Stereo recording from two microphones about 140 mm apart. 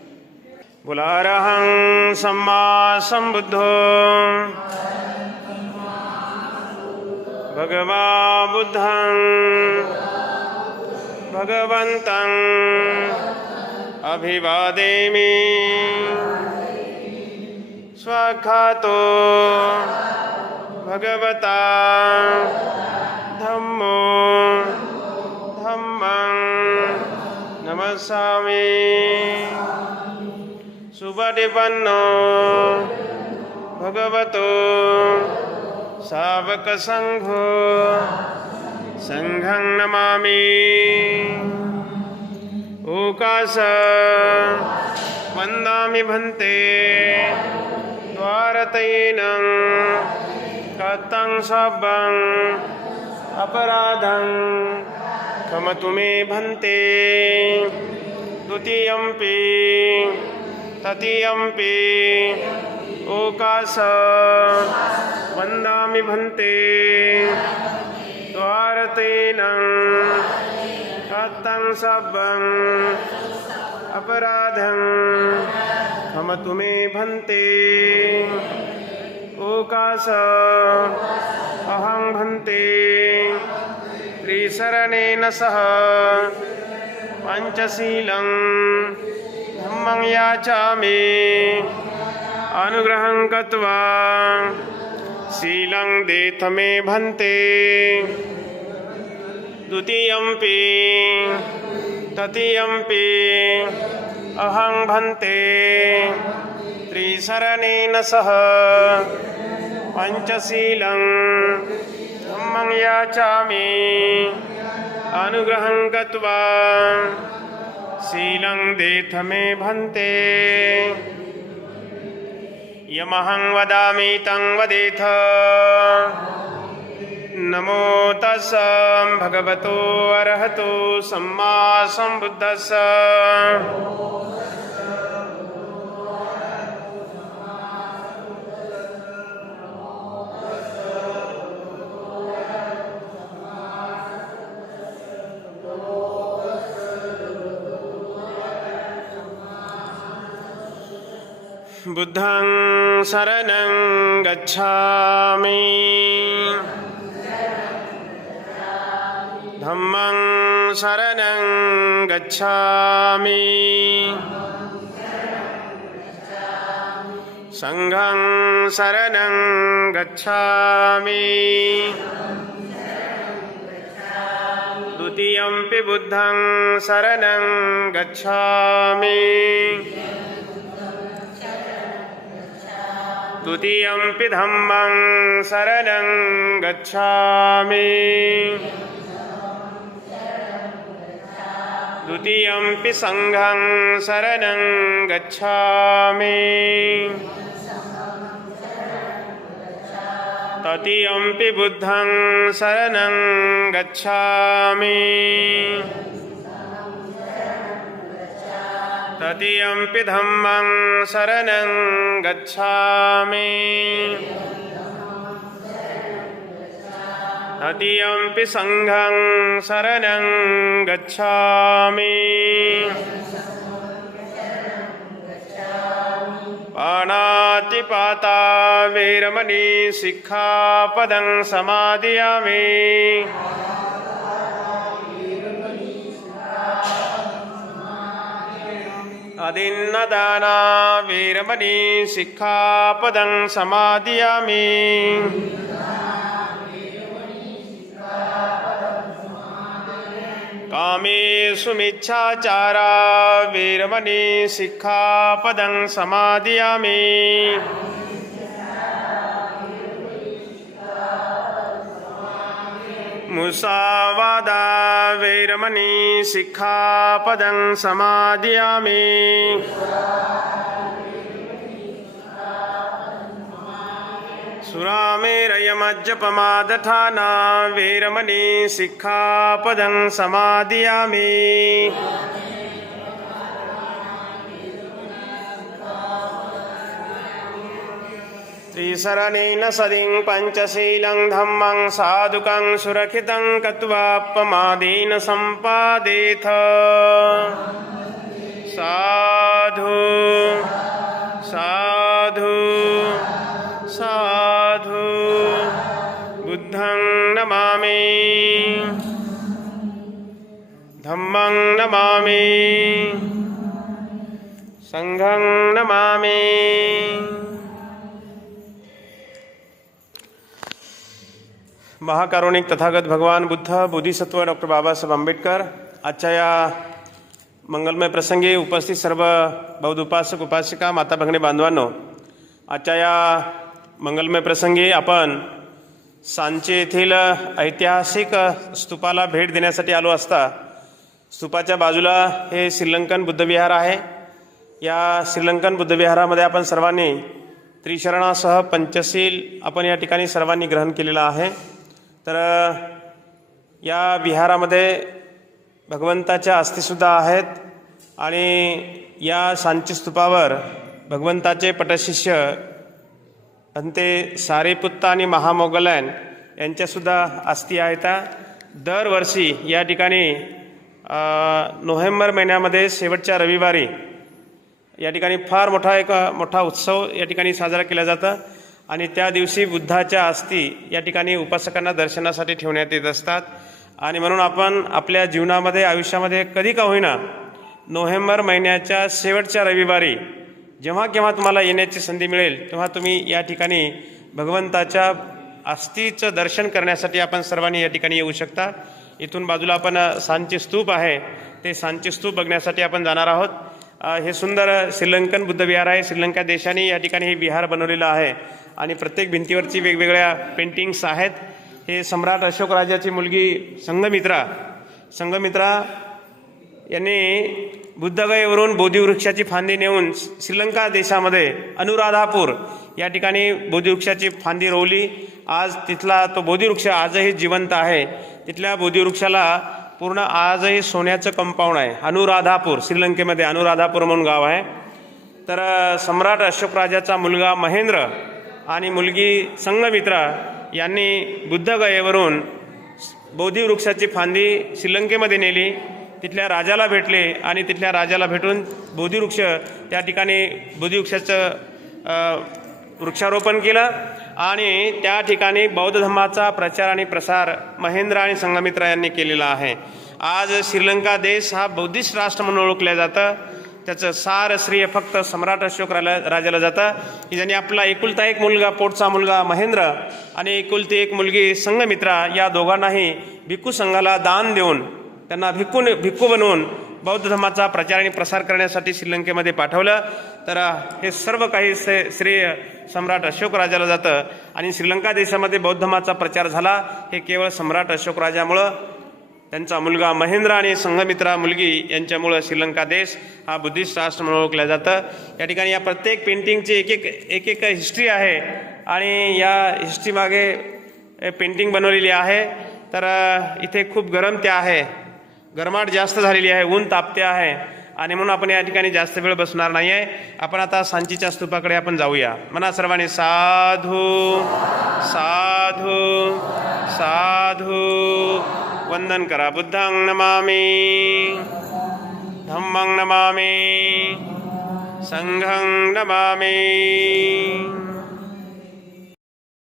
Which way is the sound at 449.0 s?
15° right (ahead or behind).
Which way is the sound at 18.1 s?
Centre (ahead or behind).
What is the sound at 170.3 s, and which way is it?
Mantra, centre (ahead or behind).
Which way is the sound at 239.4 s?
15° right (ahead or behind).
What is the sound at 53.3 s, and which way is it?
Mantra, 20° right (ahead or behind).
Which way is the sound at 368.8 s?
10° right (ahead or behind).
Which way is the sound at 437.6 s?
10° right (ahead or behind).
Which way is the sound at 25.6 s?
Centre (ahead or behind).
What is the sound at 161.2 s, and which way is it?
Mantra, 35° right (ahead or behind).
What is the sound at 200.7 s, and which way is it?
Mantra, 10° right (ahead or behind).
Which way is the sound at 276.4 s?
20° right (ahead or behind).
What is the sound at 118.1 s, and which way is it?
Mantra, 5° right (ahead or behind).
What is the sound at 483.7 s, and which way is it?
A man's voice, 10° right (ahead or behind).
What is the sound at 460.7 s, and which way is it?
A man's voice, 5° right (ahead or behind).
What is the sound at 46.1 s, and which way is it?
Mantra, centre (ahead or behind).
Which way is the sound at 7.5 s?
15° right (ahead or behind).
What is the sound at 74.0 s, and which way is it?
Mantra, 20° left (ahead or behind).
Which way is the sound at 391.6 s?
10° right (ahead or behind).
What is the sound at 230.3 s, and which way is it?
Mantra, 10° right (ahead or behind).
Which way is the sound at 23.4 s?
5° right (ahead or behind).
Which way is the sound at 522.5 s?
10° right (ahead or behind).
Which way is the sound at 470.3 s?
10° right (ahead or behind).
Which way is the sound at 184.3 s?
15° right (ahead or behind).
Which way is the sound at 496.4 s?
Centre (ahead or behind).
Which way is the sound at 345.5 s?
15° right (ahead or behind).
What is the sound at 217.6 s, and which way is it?
Mantra, 5° right (ahead or behind).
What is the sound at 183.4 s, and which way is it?
Mantra, 10° right (ahead or behind).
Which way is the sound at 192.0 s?
10° right (ahead or behind).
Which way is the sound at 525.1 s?
5° right (ahead or behind).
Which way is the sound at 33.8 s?
Centre (ahead or behind).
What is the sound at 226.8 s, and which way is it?
Mantra, 5° right (ahead or behind).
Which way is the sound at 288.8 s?
25° right (ahead or behind).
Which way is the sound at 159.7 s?
40° right (ahead or behind).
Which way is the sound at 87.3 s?
Centre (ahead or behind).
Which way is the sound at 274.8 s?
25° right (ahead or behind).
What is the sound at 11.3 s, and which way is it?
Mantra, 20° right (ahead or behind).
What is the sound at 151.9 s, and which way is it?
Mantra, 45° right (ahead or behind).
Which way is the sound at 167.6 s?
35° right (ahead or behind).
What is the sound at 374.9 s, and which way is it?
A man's voice, 15° right (ahead or behind).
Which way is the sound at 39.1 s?
Centre (ahead or behind).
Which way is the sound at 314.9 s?
5° left (ahead or behind).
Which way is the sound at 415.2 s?
25° right (ahead or behind).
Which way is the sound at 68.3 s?
15° left (ahead or behind).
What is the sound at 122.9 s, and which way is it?
Mantra, centre (ahead or behind).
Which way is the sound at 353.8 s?
15° right (ahead or behind).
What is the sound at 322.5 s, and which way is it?
A man's voice, 10° right (ahead or behind).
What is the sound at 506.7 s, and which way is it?
A man's voice, 15° right (ahead or behind).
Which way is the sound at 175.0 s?
10° left (ahead or behind).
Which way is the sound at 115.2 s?
5° right (ahead or behind).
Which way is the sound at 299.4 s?
10° right (ahead or behind).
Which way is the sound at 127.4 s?
Centre (ahead or behind).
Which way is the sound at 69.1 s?
15° left (ahead or behind).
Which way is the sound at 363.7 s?
15° right (ahead or behind).